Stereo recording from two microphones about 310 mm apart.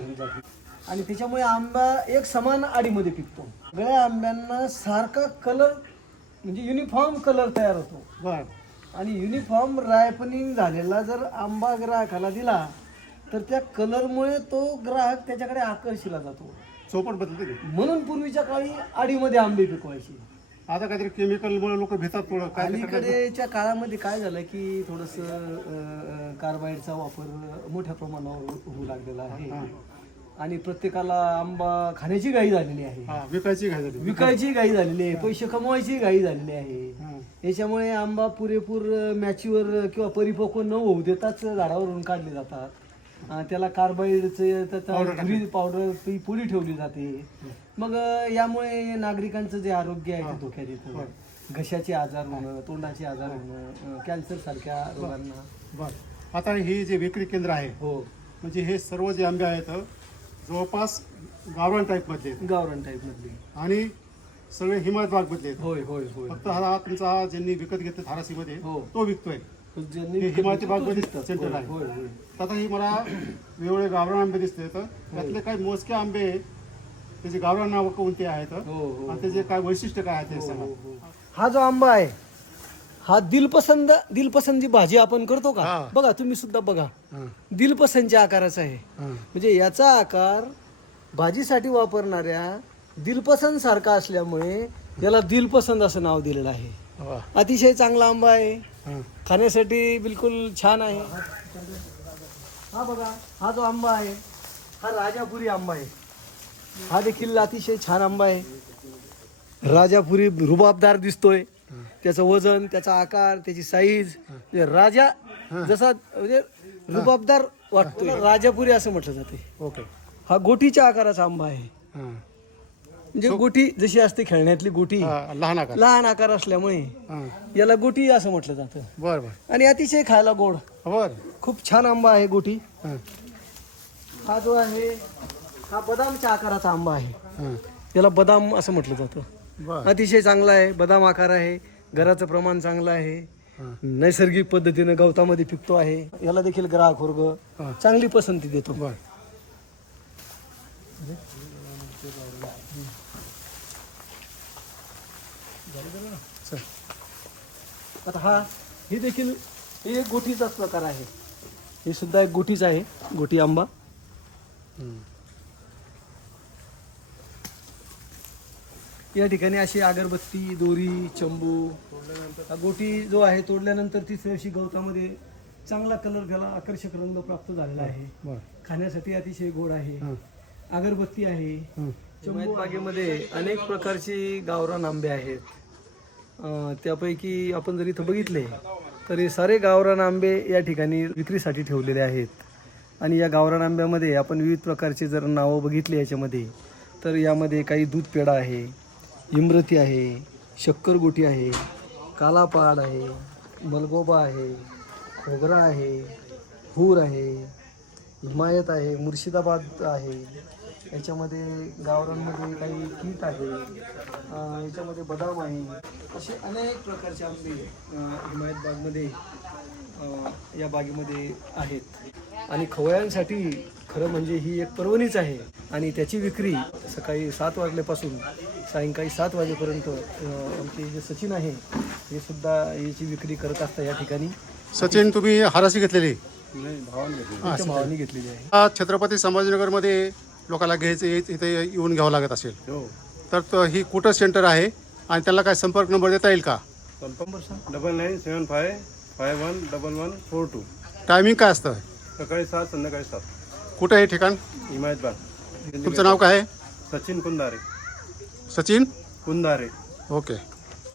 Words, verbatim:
आणि त्याच्यामुळे आंबा एक समान आडीमध्ये पिकतो. सगळ्या आंब्यांना सारखा कलर म्हणजे युनिफॉर्म कलर तयार होतो. बर. आणि युनिफॉर्म रायपनिंग झालेला जर आंबा ग्राहकाला दिला तर त्या कलरमुळे तो ग्राहक त्याच्याकडे आकर्षिला जातो. चौपट बदलते. म्हणून पूर्वीच्या काळी आडीमध्ये आंबे पिकवायचे. आता काहीतरी केमिकलमुळे लोक भेटतात. थोडं अलीकडेच्या काळामध्ये काय झालं की थोडंसं कार्बाईडचा वापर मोठ्या प्रमाणावर होऊ लागलेला आहे आणि प्रत्येकाला आंबा खाण्याची घाई झालेली आहे, विकायची घाई झाली विकायची घाई झालेली आहे, पैसे कमवायची घाई झालेली आहे. याच्यामुळे आंबा पुरेपूर मॅच्युअर किंवा परिपक्व न होऊ देताच झाडावरून काढले जातात. त्याला कार्बाईडचं त्याचा पावडर ती पुडी ठेवली जाते. मग यामुळे नागरिकांचं जे आरोग्य आहे ते धोक्यात येतं. घशाचे आजार होणं, तोंडाचे आजार होणं, कॅन्सर सारख्या रोगांना. बर. आता हे जे विक्री केंद्र आहे हो म्हणजे हे सर्व जे आंबे आहेत जवळपास गावरान टाईप मधले गावरान टाईप मधले आणि सगळे हिमायत बाग मधले. होय होय होय. फक्त हा तुमचा हा ज्यांनी विकत घेतला धाराशीमध्ये तो विकतोय. हिमायती बाग मध्ये सेंटर आहे. आता ही मला वेगवेगळे गावरान आंबे दिसते. तर त्यातले काही मोजके आंबे त्याचे गावरान नाव कोणते आहेत आणि त्याचे काय वैशिष्ट्य काय आहे ते सांगा. हा जो आंबा आहे हा दिलपसंद दिलपसंद जी भाजी आपण करतो का बघा, तुम्ही सुद्धा बघा, दिलपसंदच्या आकाराचा आहे. म्हणजे याचा आकार भाजीसाठी वापरणाऱ्या दिलपसंद सारखा असल्यामुळे याला दिलपसंद असं नाव दिलेलं आहे. अतिशय चांगला आंबा आहे, खाण्यासाठी बिलकुल छान आहे. हा बघा, हा जो आंबा आहे हा राजापुरी आंबा आहे. हा देखील अतिशय छान आंबा आहे. राजापुरी रुबाबदार दिसतोय. त्याचं वजन, त्याचा आकार, त्याची साईज राजा जसा म्हणजे रुबाबदार वाटतोय, राजापुरी असं म्हटलं जाते. ओके. हा गोटीच्या आकाराचा आंबा आहे. म्हणजे गोटी जशी असते खेळण्यातली गोटी, लहान आकार लहान आकार असल्यामुळे याला गोटी असं म्हटलं जातं. बरोबर. आणि अतिशय खायला गोड. बर. खूप छान आंबा आहे गोटी. हा जो आहे हा बदामच्या आकाराचा आंबा आहे. याला बदाम असं म्हटलं जातं. अतिशय चांगला आहे, बदाम आकार आहे, घराचं प्रमाण चांगलं आहे, नैसर्गिक पद्धतीने गवतामध्ये पिकतो आहे. याला देखील ग्राहक वर्ग चांगली पसंती देतो. आता हा हे देखील एक गोटीचाच प्रकार आहे. हे सुद्धा एक गोटीच आहे, गोटी आंबा. या ठिकाणी अशी अगरबत्ती, दोरी, चंबू, गोटी जो आहे तोडल्यानंतर ती अशी गवतामध्ये चांगला कलर, त्याला आकर्षक रंग प्राप्त झालेला आहे. खाण्यासाठी अतिशय गोड आहे. अगरबत्ती आहे. हिमायत बागेमध्ये अनेक प्रकारची गावरान आंबे आहेत. त्यापैकी आपण जर इथं बघितले तर हे सारे गावरान आंबे या ठिकाणी विक्रीसाठी ठेवलेले आहेत. आणि या गावरान आंब्यामध्ये आपण विविध प्रकारचे जर नावं बघितली याच्यामध्ये तर यामध्ये काही दूध पेढा आहे, इमरती आहे, शक्करगोटी आहे, कालापाड आहे, मलगोबा आहे, खोबरा आहे, हूर आहे, हिमायत आहे, मुर्शिदाबाद आहे. याच्यामध्ये गावरानमध्ये काही कीट आहे, याच्यामध्ये बदाम आहे. असे अनेक प्रकारचे आंबे हिमायत बागमध्ये या बागेमध्ये आहेत. आणि खवयांसाठी खरं म्हणजे ही एक पर्वणीच आहे. आणि त्याची विक्री सकाळी सात वाजल्यापासून सायंकाळी सात वाजेपर्यंत आमचे जे सचिन आहे हे सुद्धा याची विक्री करत असतात या ठिकाणी. सचिन, तुम्ही हाराशी घेतलेली? नाही, भावाने भावानी घेतलेली आहे. छत्रपती संभाजीनगरमध्ये लोकांना घ्यायचं इथे येऊन घ्यावं लागत असेल हो, तर ही कुठं सेंटर आहे आणि त्याला काय संपर्क नंबर देता येईल का? Double nine seven five five one double one four to. Timing काय असतं? सकाळी सात, संध्याकाळी सात. कुठं आहे ठिकाण? हिमायत बाग. तुमचं नाव काय आहे? सचिन कुंदारे. सचिन कुंदारे. ओके.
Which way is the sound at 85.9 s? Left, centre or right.
Left.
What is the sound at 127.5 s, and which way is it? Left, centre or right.
A man's voice, left.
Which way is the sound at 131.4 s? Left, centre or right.
Left.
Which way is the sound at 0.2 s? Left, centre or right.
Centre.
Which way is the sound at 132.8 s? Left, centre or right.
Centre.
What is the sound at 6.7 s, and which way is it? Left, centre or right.
Speech, centre.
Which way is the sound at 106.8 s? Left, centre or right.
Centre.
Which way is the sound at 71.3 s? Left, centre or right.
Centre.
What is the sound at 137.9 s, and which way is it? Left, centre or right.
Speech, left.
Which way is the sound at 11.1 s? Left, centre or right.
Centre.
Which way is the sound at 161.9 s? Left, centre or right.
Centre.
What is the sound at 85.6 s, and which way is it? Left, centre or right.
Speech, centre.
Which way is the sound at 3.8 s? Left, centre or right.
Centre.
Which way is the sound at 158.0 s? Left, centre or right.
Left.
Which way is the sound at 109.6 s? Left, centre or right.
Left.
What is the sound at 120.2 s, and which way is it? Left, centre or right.
A man's voice, left.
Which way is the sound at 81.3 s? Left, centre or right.
Centre.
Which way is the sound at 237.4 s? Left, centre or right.
Centre.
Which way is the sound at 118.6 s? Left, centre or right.
Left.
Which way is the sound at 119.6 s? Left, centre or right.
Centre.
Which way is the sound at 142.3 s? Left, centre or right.
Left.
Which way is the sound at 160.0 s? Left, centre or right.
Centre.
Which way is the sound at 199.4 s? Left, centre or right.
Left.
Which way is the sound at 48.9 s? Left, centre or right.
Centre.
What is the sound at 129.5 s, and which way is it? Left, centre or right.
A man's voice, left.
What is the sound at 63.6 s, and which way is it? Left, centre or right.
Speech, centre.